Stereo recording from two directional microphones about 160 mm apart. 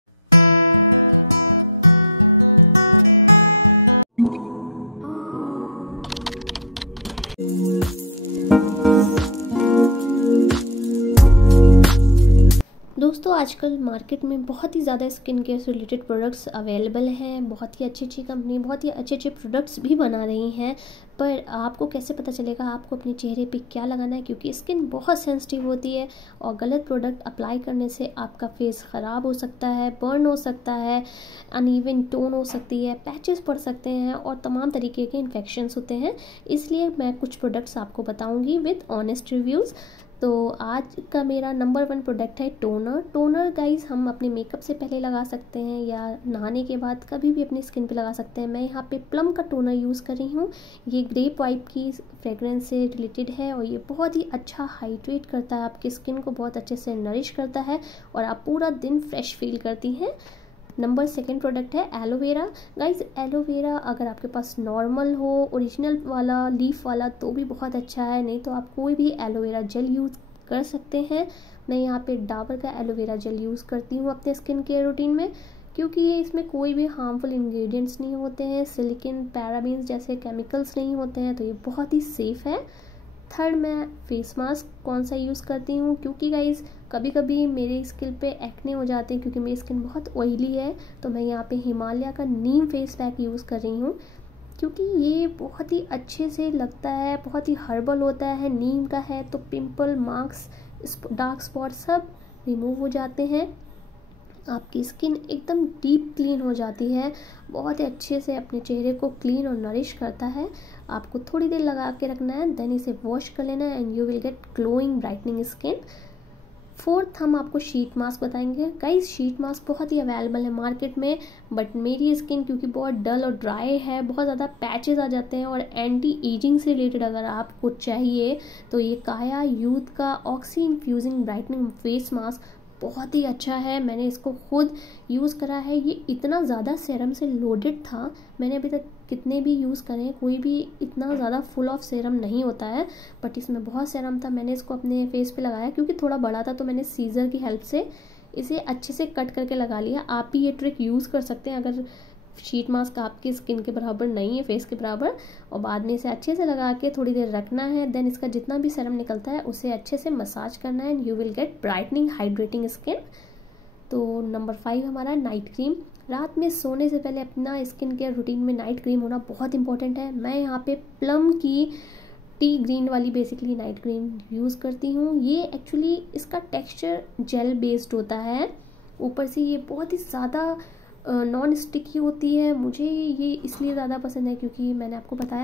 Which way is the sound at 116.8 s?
20° left (ahead or behind).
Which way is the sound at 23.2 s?
35° left (ahead or behind).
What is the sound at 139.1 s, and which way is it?
Speech, 20° left (ahead or behind).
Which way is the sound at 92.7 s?
20° left (ahead or behind).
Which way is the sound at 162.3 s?
20° left (ahead or behind).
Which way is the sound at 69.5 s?
25° left (ahead or behind).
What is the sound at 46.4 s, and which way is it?
Speech, 30° left (ahead or behind).